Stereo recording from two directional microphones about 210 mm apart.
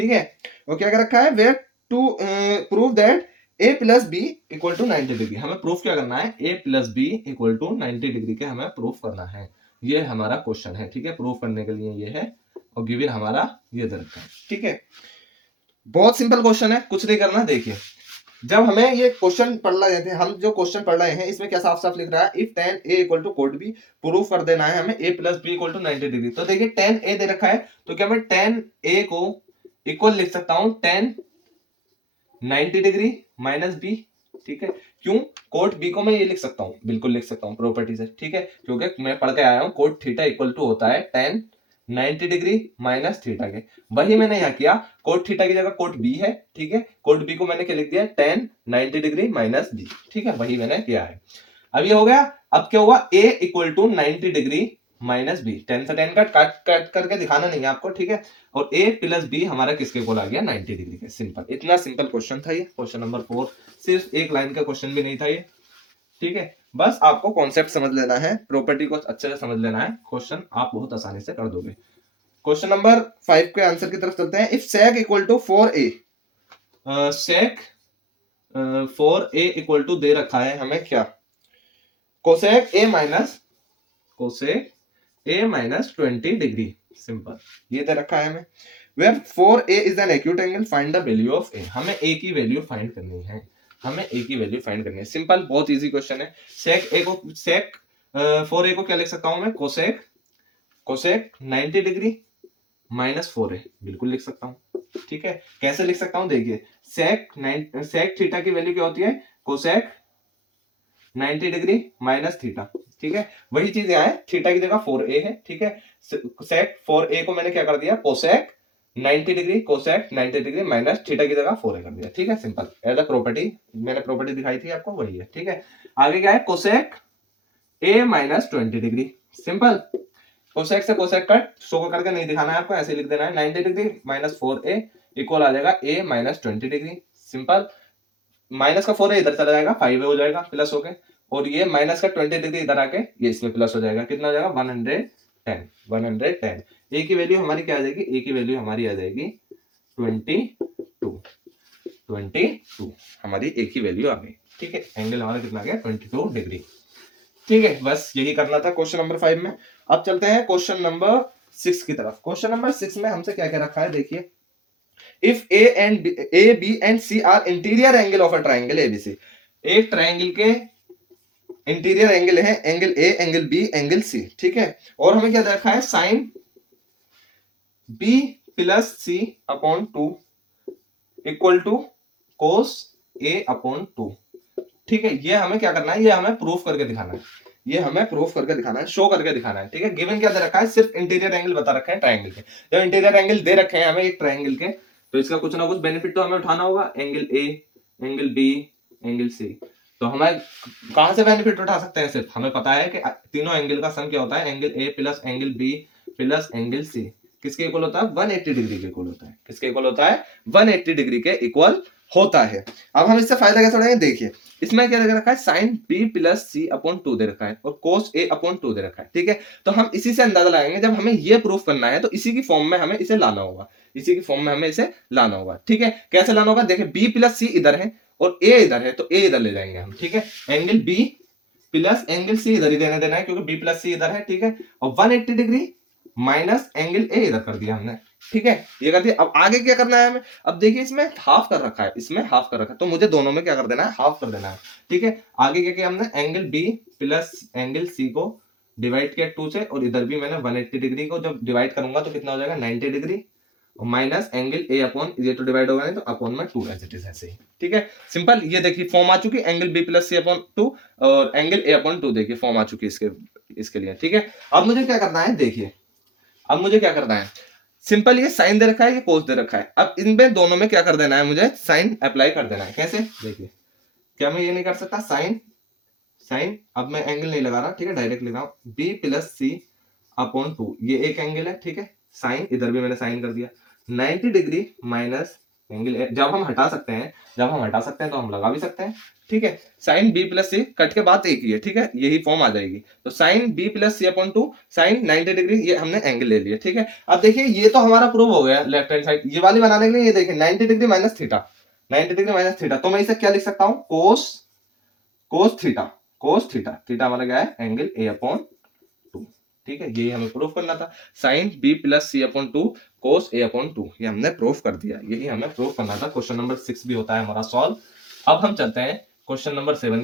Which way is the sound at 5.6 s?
20° right (ahead or behind).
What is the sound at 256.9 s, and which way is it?
Speech, 40° right (ahead or behind).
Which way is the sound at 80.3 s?
35° right (ahead or behind).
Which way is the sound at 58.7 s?
15° right (ahead or behind).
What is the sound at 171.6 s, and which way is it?
Speech, 35° right (ahead or behind).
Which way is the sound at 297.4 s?
15° right (ahead or behind).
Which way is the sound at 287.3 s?
15° right (ahead or behind).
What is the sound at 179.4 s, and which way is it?
Speech, 25° right (ahead or behind).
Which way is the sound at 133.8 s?
20° right (ahead or behind).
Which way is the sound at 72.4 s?
35° right (ahead or behind).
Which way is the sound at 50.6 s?
30° right (ahead or behind).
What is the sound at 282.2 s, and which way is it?
Speech, 15° right (ahead or behind).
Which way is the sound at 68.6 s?
50° right (ahead or behind).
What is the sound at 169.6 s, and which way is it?
Speech, 20° right (ahead or behind).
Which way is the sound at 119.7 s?
25° right (ahead or behind).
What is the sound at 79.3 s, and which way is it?
Speech, 20° right (ahead or behind).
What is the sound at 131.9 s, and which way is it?
Speech, 15° right (ahead or behind).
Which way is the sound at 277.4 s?
15° right (ahead or behind).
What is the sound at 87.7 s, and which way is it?
Speech, 35° right (ahead or behind).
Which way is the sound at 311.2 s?
55° right (ahead or behind).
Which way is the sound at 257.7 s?
55° right (ahead or behind).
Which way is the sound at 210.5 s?
55° right (ahead or behind).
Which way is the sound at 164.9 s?
35° right (ahead or behind).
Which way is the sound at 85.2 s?
15° right (ahead or behind).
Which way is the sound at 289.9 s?
55° right (ahead or behind).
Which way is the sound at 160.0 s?
35° right (ahead or behind).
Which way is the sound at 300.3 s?
25° right (ahead or behind).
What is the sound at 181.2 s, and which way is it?
Speech, 30° right (ahead or behind).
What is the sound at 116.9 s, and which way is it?
Speech, 30° right (ahead or behind).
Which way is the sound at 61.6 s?
40° right (ahead or behind).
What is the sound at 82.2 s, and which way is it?
Speech, 30° right (ahead or behind).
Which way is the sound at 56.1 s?
30° right (ahead or behind).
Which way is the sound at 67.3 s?
45° right (ahead or behind).